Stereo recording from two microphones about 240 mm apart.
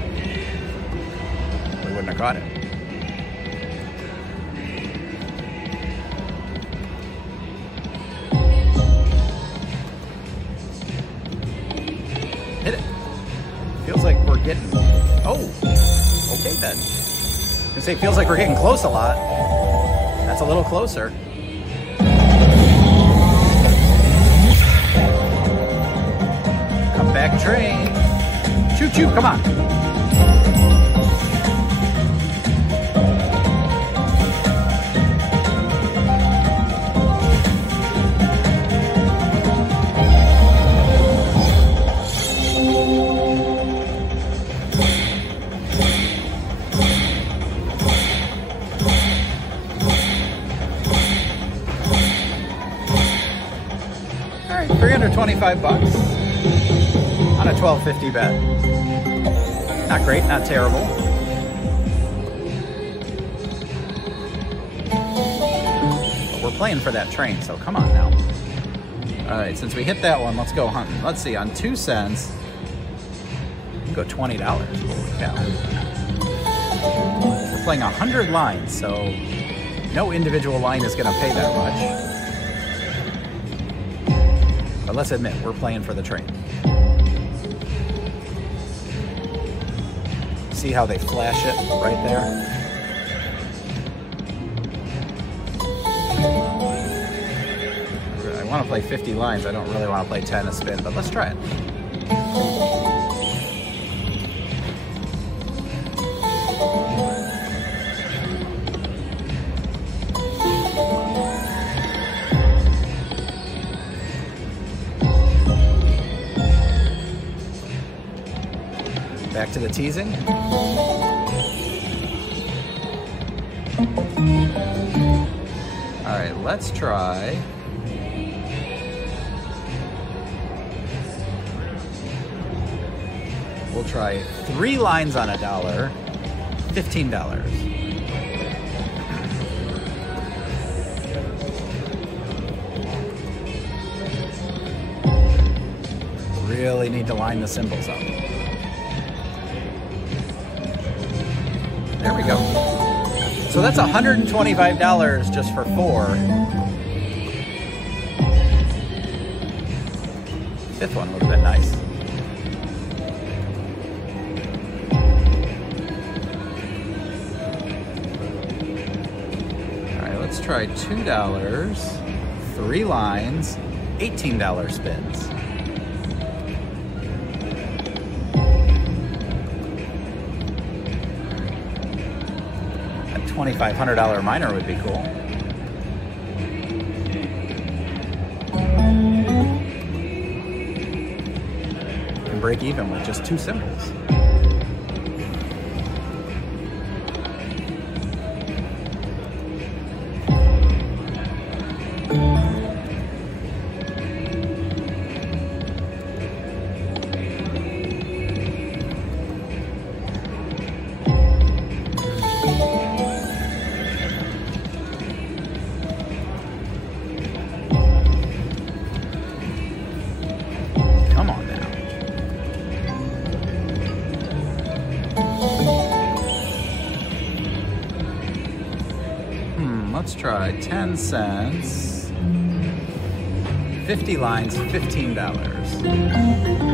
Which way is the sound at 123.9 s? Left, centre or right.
Centre.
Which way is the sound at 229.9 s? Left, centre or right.
Centre.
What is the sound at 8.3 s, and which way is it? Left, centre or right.
Music, centre.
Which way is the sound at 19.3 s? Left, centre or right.
Right.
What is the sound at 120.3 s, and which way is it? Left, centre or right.
Music, right.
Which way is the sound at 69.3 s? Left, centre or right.
Centre.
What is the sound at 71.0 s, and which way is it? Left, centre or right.
Speech, centre.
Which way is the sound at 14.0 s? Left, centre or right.
Centre.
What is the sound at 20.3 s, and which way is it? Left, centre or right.
Speech, centre.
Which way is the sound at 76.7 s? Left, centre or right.
Right.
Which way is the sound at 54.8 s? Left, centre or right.
Centre.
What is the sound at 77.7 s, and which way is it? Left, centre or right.
Speech, centre.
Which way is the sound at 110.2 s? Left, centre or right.
Right.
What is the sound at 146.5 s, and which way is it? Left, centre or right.
Speech, centre.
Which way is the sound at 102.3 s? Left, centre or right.
Right.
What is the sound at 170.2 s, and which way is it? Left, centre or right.
Speech, centre.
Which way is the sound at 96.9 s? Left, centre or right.
Centre.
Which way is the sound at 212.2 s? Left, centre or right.
Right.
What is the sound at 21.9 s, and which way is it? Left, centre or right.
Music, centre.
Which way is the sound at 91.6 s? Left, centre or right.
Right.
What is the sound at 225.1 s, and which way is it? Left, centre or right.
Music, right.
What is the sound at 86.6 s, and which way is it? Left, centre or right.
Music, right.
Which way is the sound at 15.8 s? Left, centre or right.
Right.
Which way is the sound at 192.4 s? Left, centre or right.
Centre.